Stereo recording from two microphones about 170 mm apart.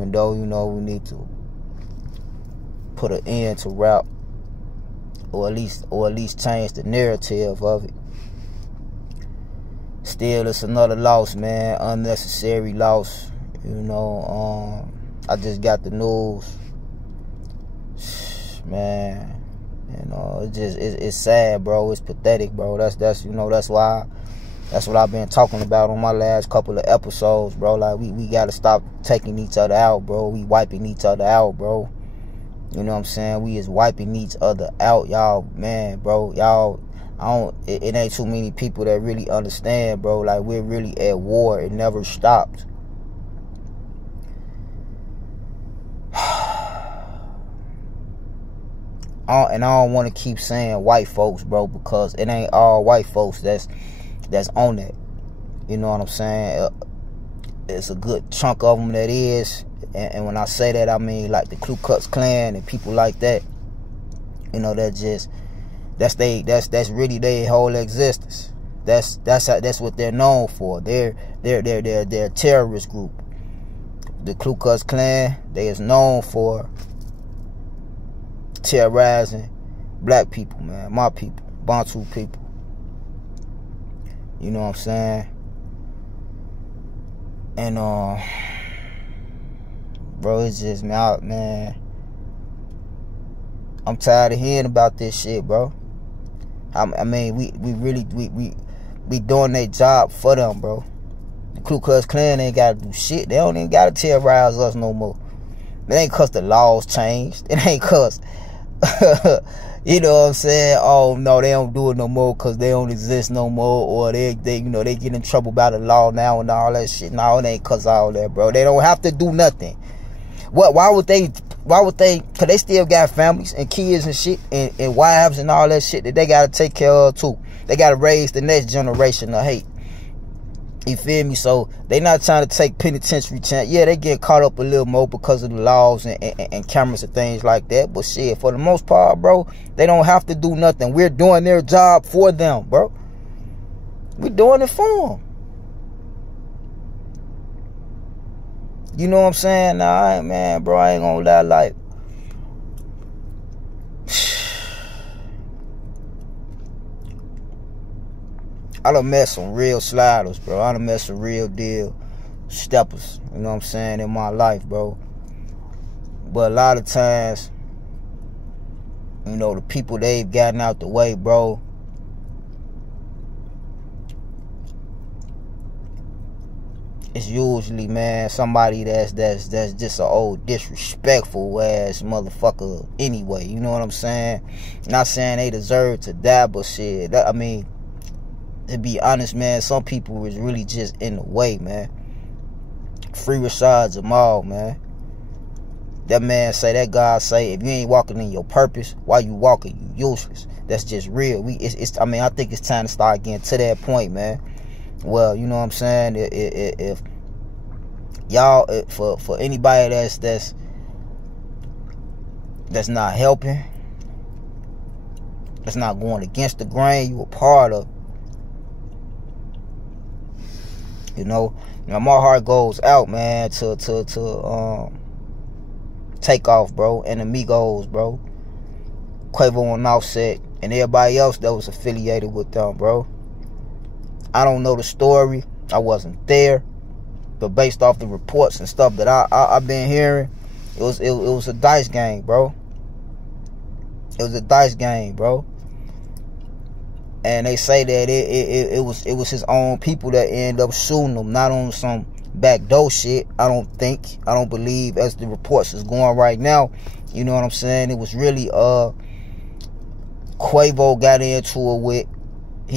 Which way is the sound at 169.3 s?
5° right (ahead or behind).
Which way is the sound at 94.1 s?
5° right (ahead or behind).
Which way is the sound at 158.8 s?
5° right (ahead or behind).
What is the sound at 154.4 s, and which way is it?
Sigh, 5° right (ahead or behind).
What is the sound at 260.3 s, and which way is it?
Speech, 5° right (ahead or behind).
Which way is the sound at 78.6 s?
5° right (ahead or behind).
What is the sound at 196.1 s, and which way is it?
Speech, centre (ahead or behind).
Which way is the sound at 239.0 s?
Centre (ahead or behind).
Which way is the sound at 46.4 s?
10° right (ahead or behind).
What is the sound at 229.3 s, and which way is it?
Speech, 5° right (ahead or behind).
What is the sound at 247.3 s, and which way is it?
Speech, 5° right (ahead or behind).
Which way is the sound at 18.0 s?
15° right (ahead or behind).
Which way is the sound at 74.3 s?
10° right (ahead or behind).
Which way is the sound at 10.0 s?
15° right (ahead or behind).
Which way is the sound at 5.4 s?
15° right (ahead or behind).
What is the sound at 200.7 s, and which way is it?
Speech, centre (ahead or behind).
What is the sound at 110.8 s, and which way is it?
Speech, 10° right (ahead or behind).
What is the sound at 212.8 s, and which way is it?
Speech, centre (ahead or behind).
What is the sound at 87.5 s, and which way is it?
Speech, 5° right (ahead or behind).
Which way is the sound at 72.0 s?
5° right (ahead or behind).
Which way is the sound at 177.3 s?
5° right (ahead or behind).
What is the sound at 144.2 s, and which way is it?
Speech, centre (ahead or behind).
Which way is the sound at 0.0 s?
10° right (ahead or behind).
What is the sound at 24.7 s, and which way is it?
Speech, 10° right (ahead or behind).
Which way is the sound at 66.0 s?
10° right (ahead or behind).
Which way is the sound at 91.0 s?
5° right (ahead or behind).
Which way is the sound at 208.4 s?
Centre (ahead or behind).